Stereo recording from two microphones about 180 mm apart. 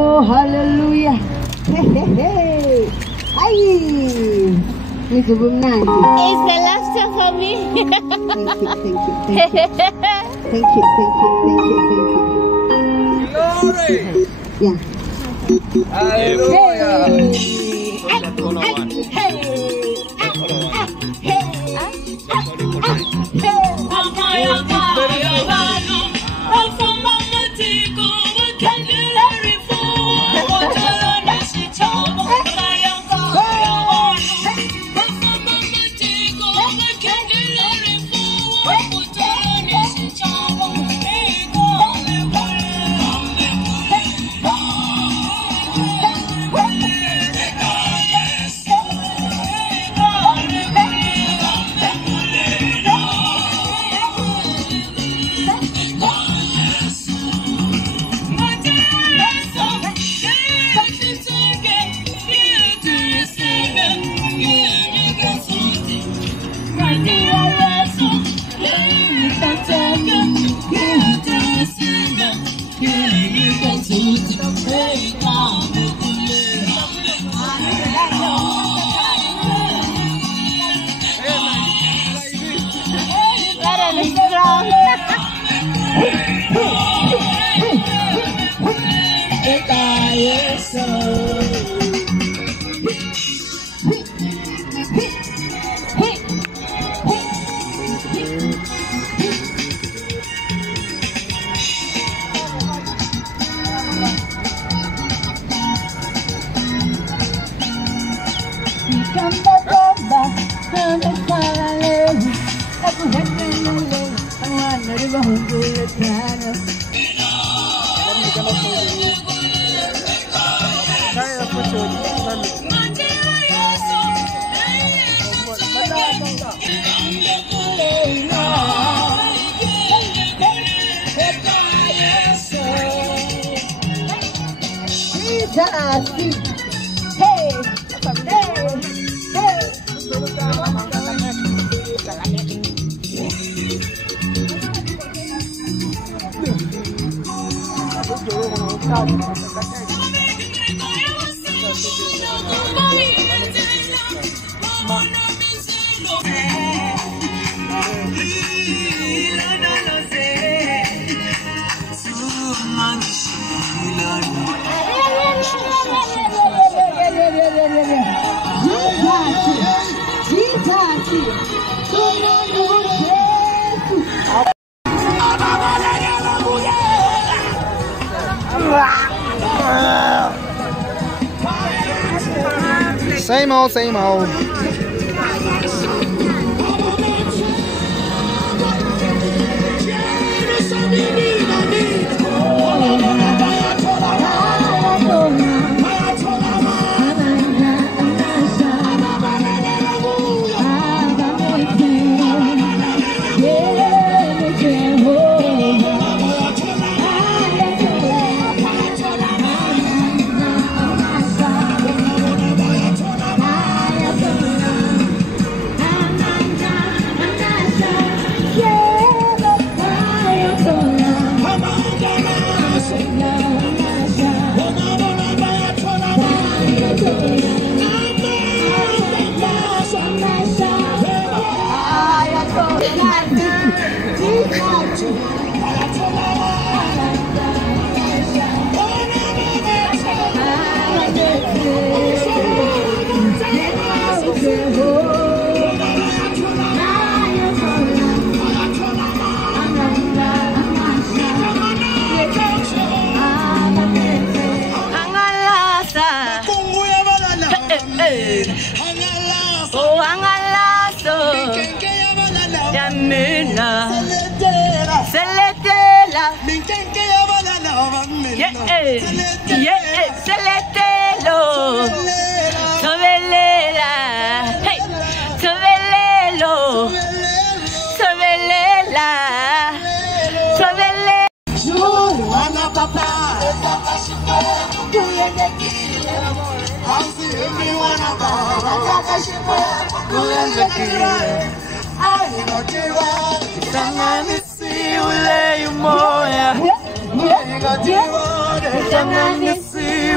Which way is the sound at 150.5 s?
Centre (ahead or behind).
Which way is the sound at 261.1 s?
20° left (ahead or behind).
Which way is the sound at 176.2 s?
15° right (ahead or behind).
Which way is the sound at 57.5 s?
15° left (ahead or behind).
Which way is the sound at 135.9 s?
20° left (ahead or behind).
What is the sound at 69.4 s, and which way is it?
Music, 15° left (ahead or behind).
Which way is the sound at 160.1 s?
60° left (ahead or behind).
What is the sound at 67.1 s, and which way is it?
Music, 5° left (ahead or behind).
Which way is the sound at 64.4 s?
20° left (ahead or behind).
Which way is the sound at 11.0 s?
25° right (ahead or behind).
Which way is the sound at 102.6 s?
15° left (ahead or behind).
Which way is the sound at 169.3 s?
30° left (ahead or behind).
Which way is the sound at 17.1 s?
35° right (ahead or behind).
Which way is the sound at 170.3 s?
35° left (ahead or behind).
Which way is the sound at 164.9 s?
35° left (ahead or behind).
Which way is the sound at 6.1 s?
35° left (ahead or behind).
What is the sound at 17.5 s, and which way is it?
Music, 15° right (ahead or behind).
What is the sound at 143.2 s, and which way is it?
Music, 35° left (ahead or behind).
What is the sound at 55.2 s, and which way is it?
Music, 35° left (ahead or behind).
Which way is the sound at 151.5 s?
20° left (ahead or behind).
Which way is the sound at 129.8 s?
35° left (ahead or behind).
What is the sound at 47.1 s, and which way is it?
Music, centre (ahead or behind).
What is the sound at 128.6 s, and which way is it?
Music, 5° left (ahead or behind).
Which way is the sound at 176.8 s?
Centre (ahead or behind).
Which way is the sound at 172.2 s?
35° left (ahead or behind).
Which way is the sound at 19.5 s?
15° right (ahead or behind).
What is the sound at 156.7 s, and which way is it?
Music, centre (ahead or behind).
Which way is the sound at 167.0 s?
60° left (ahead or behind).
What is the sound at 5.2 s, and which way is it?
Speech, 20° left (ahead or behind).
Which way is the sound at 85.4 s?
10° right (ahead or behind).